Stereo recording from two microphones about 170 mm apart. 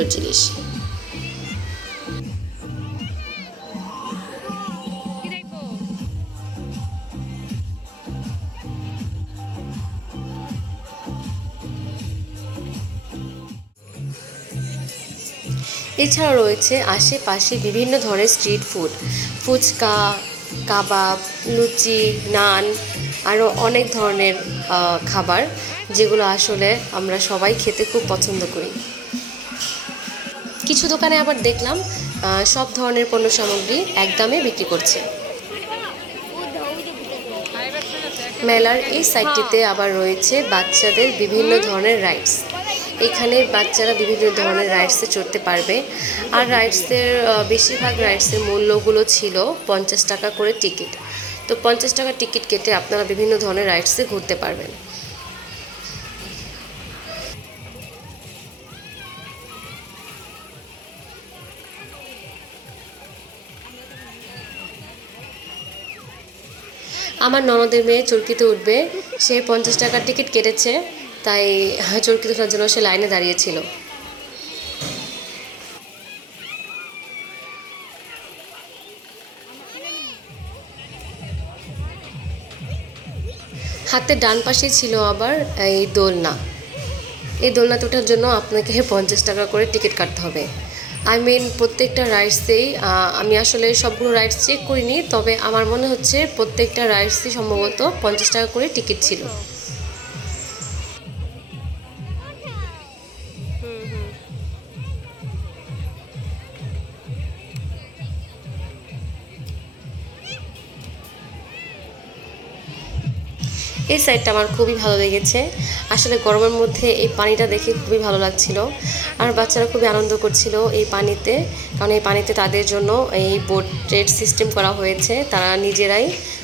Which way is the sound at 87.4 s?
15° right (ahead or behind).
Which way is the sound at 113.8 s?
10° right (ahead or behind).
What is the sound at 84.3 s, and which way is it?
A woman's voice, 20° right (ahead or behind).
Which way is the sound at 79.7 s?
25° left (ahead or behind).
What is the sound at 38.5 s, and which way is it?
A woman's voice, 20° right (ahead or behind).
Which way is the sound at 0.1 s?
25° right (ahead or behind).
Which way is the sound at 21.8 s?
10° right (ahead or behind).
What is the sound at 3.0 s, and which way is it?
Music, 40° left (ahead or behind).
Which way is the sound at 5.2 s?
Centre (ahead or behind).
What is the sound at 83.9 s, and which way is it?
A woman's voice, 25° right (ahead or behind).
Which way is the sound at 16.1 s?
10° right (ahead or behind).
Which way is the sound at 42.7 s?
15° right (ahead or behind).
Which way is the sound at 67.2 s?
25° right (ahead or behind).